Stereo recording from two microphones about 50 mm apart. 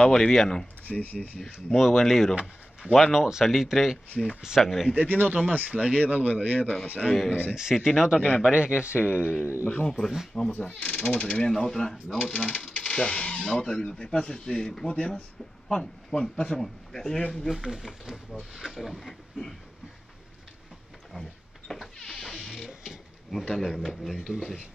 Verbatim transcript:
Boliviano. Sí, sí, sí, sí. Muy buen libro. Guano, salitre, sí. Sangre. Y tiene otro más, la guerra, algo de la guerra, la sangre, eh, no sé. Sí, tiene otro que yeah. me parece que es... Eh... Bajamos por acá, vamos a, vamos a que vean la otra, la otra, ya, la otra biblioteca. Pasa este, ¿cómo te llamas? Juan, Juan, pasa Juan. Yo, yo, yo, perdón. Vamos. ¿Cómo está la, la, la introducción?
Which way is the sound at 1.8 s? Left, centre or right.
Centre.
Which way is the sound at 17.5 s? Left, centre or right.
Centre.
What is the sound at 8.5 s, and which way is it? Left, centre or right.
Speech, right.